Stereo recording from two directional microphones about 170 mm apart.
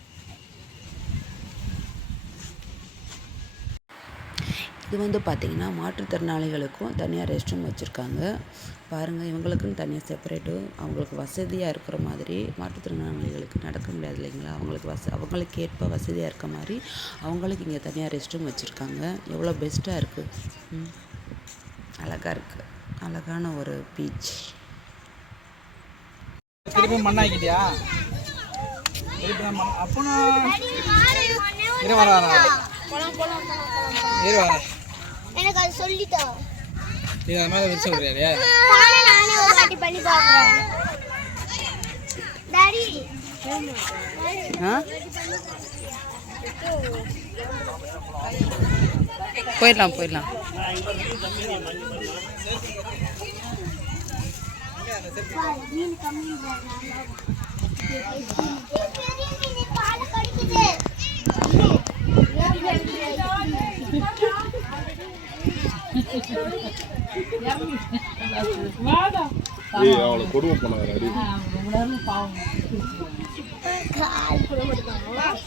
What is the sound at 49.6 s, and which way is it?
Speech, 20° right (ahead or behind).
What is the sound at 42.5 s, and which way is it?
Children playing, 50° right (ahead or behind).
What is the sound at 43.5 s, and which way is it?
Speech, 30° right (ahead or behind).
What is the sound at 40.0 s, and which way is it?
A child's voice, 10° right (ahead or behind).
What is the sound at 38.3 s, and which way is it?
Baby cry, 25° right (ahead or behind).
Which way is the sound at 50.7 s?
55° right (ahead or behind).